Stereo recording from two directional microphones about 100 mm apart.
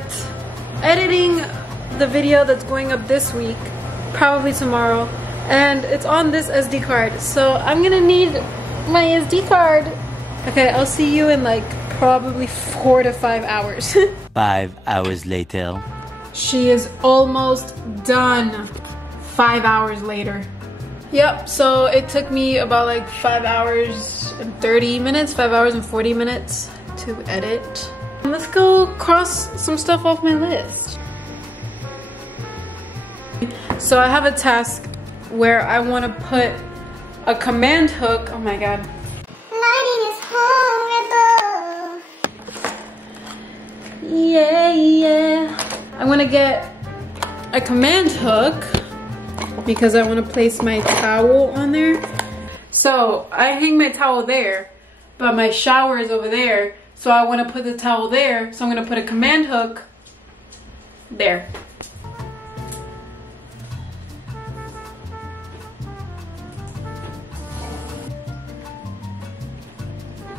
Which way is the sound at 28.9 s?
5° right (ahead or behind).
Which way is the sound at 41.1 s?
20° right (ahead or behind).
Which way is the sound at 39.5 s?
15° right (ahead or behind).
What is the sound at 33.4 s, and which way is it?
A woman's voice, 20° right (ahead or behind).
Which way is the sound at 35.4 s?
5° right (ahead or behind).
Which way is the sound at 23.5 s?
15° left (ahead or behind).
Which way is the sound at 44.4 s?
20° right (ahead or behind).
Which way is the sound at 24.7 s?
5° right (ahead or behind).